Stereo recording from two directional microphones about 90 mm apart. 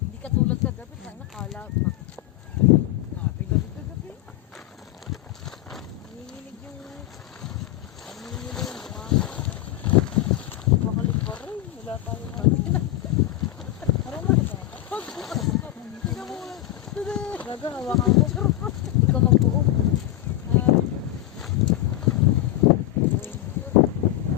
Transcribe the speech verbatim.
Hindi katulad kagabi, tayo nakala pa. Grabe gabi kagabi. Nanginginig yung... Nanginginig yung mga... Makalit pa rin. Wala tayo nga. Parang makita na ito. Tignan mo nga. Gaga, hawakan mo. Ikaw magbuo.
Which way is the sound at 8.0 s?
5° left (ahead or behind).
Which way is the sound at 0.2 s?
15° left (ahead or behind).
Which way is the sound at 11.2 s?
15° left (ahead or behind).